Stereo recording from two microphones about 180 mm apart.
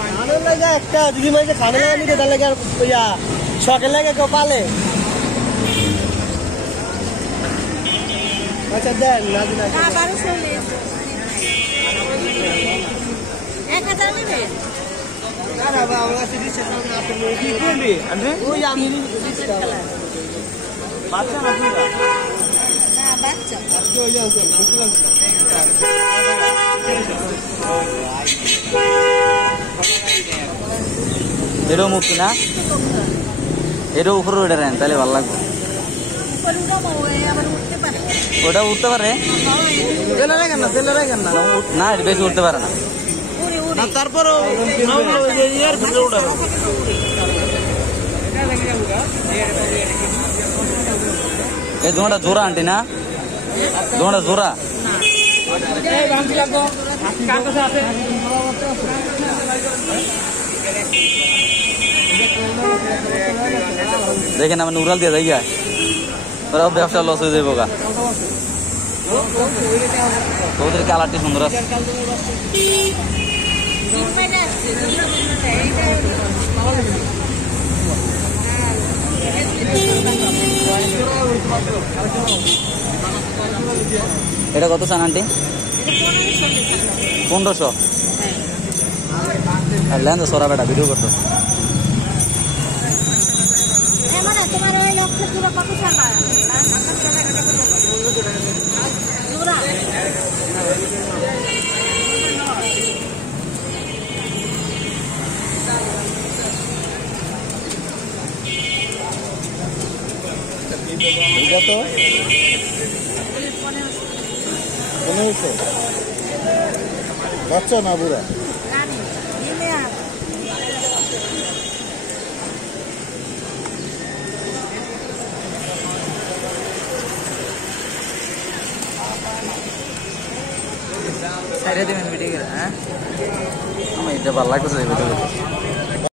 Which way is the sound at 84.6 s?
25° right (ahead or behind).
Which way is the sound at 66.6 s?
5° right (ahead or behind).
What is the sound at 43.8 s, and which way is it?
Speech, 40° left (ahead or behind).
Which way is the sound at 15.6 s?
50° right (ahead or behind).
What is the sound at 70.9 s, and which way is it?
Speech, centre (ahead or behind).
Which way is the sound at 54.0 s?
10° right (ahead or behind).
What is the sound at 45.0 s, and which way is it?
Speech, 40° right (ahead or behind).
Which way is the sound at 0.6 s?
40° left (ahead or behind).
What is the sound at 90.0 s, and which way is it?
Speech, 20° right (ahead or behind).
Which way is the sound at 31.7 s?
5° right (ahead or behind).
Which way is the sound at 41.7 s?
10° right (ahead or behind).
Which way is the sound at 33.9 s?
10° right (ahead or behind).